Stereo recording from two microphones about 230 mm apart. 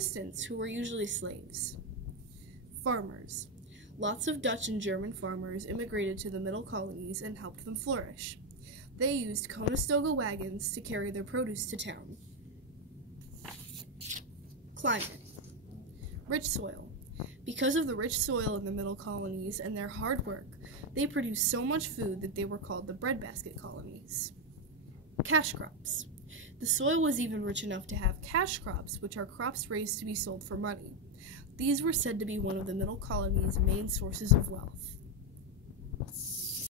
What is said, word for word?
Resistance, who were usually slaves. Farmers. Lots of Dutch and German farmers immigrated to the middle colonies and helped them flourish. They used Conestoga wagons to carry their produce to town. Climate. Rich soil. Because of the rich soil in the middle colonies and their hard work, they produced so much food that they were called the breadbasket colonies. Cash crops. The soil was even rich enough to have cash crops, which are crops raised to be sold for money. These were said to be one of the middle colonies' main sources of wealth.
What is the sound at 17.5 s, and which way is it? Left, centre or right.
Speech, right.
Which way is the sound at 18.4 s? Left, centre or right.
Right.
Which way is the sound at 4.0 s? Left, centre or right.
Right.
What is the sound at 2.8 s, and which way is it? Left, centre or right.
A woman's voice, right.